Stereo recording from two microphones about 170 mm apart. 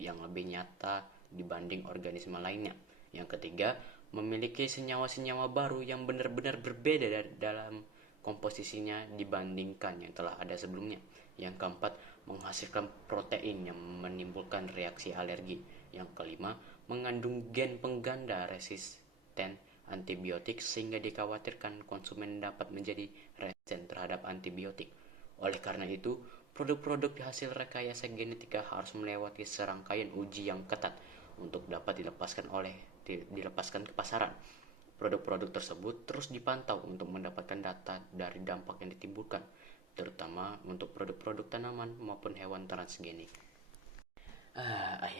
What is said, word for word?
yang lebih nyata dibanding organisme lainnya. Yang ketiga, memiliki senyawa-senyawa baru yang benar-benar berbeda dari dalam komposisinya dibandingkan yang telah ada sebelumnya. Yang keempat, menghasilkan protein yang menimbulkan reaksi alergi. Yang kelima, mengandung gen pengganda resisten antibiotik sehingga dikhawatirkan konsumen dapat menjadi resisten terhadap antibiotik. Oleh karena itu, produk-produk hasil rekayasa genetika harus melewati serangkaian uji yang ketat untuk dapat dilepaskan oleh dilepaskan ke pasaran. Produk-produk tersebut terus dipantau untuk mendapatkan data dari dampak yang ditimbulkan, terutama untuk produk-produk tanaman maupun hewan transgenik. Ah,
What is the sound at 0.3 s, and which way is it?
Speech, 50° right (ahead or behind).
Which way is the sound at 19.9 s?
50° right (ahead or behind).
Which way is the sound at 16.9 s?
50° right (ahead or behind).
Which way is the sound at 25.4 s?
50° right (ahead or behind).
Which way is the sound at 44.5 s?
35° right (ahead or behind).